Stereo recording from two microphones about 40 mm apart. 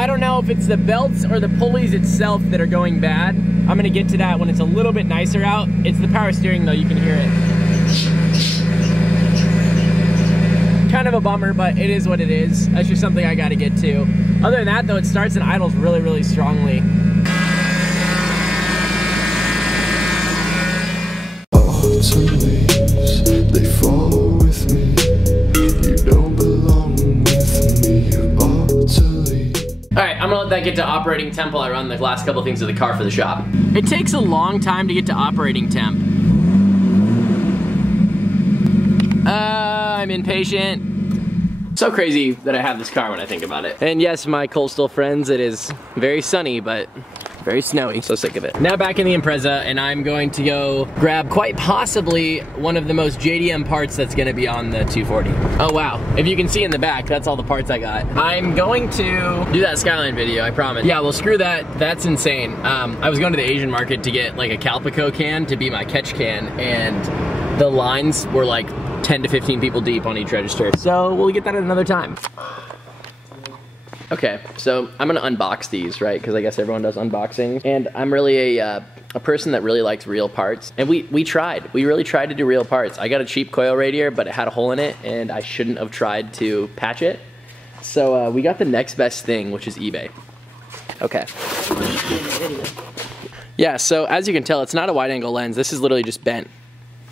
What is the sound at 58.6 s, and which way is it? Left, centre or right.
Speech, left.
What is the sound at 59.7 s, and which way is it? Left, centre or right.
Speech, centre.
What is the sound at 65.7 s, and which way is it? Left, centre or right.
Speech, centre.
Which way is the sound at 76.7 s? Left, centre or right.
Left.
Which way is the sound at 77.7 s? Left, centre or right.
Left.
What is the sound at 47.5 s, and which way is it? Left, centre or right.
Speech, right.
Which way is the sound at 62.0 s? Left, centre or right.
Left.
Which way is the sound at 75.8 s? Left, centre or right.
Left.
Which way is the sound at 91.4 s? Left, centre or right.
Centre.